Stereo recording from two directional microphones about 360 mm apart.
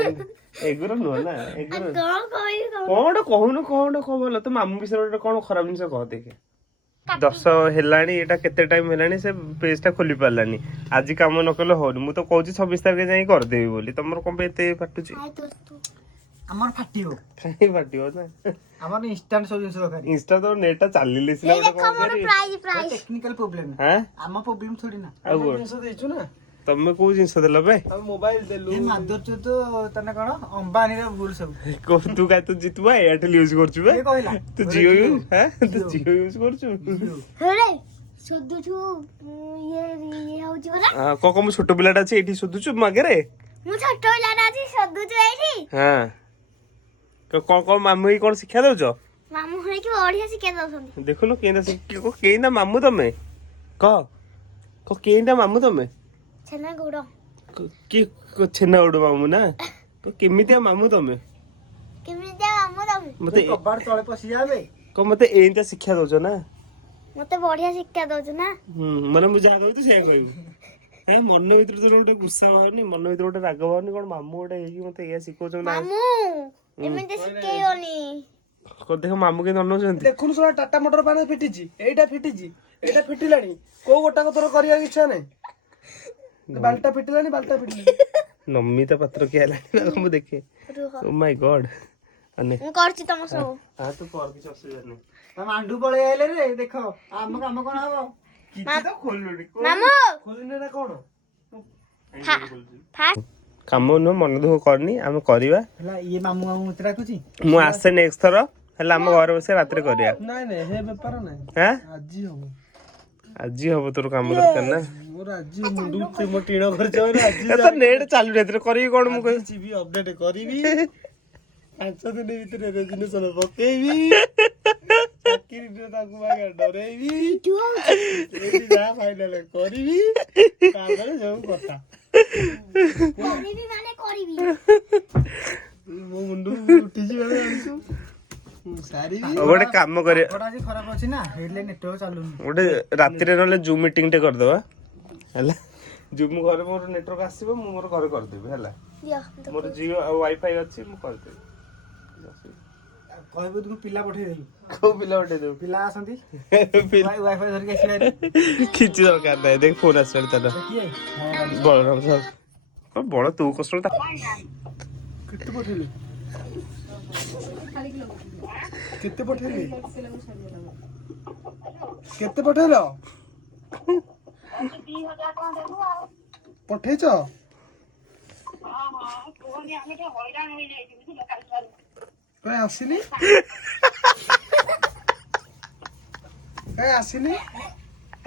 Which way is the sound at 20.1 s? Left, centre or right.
Left.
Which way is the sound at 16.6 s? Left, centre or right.
Centre.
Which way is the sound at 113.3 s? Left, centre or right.
Centre.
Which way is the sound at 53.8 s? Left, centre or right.
Left.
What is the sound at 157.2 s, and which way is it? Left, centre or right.
Speech, centre.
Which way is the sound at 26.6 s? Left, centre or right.
Left.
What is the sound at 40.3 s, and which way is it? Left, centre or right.
Speech, centre.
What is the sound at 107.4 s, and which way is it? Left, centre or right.
Speech, centre.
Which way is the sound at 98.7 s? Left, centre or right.
Centre.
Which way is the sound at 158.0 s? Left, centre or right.
Centre.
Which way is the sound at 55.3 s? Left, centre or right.
Centre.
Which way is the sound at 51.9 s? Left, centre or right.
Centre.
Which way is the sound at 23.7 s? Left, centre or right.
Centre.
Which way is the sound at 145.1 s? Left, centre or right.
Centre.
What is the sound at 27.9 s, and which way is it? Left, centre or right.
Speech, centre.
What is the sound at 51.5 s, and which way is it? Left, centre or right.
Speech, left.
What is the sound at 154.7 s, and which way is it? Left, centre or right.
A child's voice, centre.